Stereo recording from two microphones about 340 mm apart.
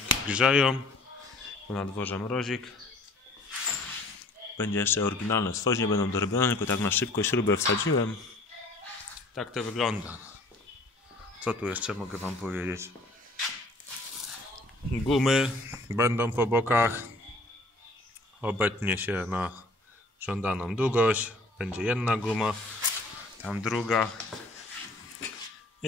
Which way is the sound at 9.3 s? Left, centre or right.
Centre.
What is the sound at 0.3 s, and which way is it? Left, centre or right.
Speech, centre.